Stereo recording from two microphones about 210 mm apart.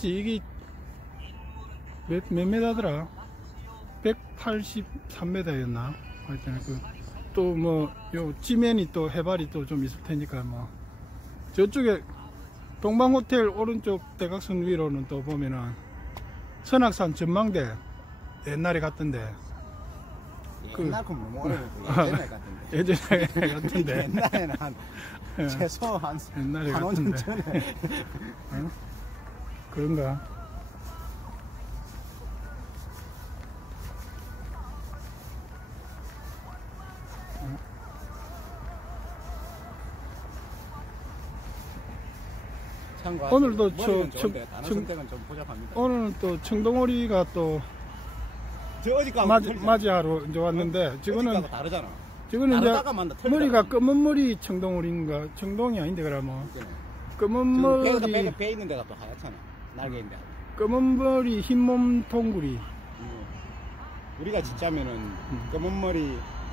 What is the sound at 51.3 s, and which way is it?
Speech, 30° right (ahead or behind).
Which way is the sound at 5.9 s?
40° right (ahead or behind).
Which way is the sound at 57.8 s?
30° right (ahead or behind).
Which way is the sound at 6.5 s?
40° right (ahead or behind).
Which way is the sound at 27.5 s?
15° right (ahead or behind).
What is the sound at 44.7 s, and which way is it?
Speech, 25° right (ahead or behind).